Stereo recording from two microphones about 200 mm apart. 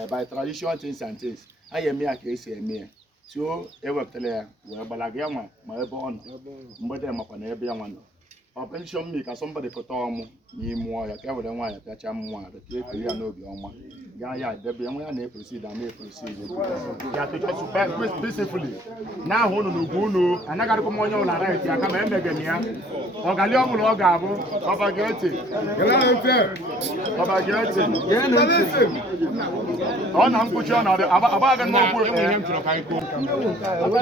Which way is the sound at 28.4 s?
55° left (ahead or behind).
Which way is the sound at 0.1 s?
Centre (ahead or behind).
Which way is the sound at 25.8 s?
55° left (ahead or behind).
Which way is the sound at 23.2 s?
Centre (ahead or behind).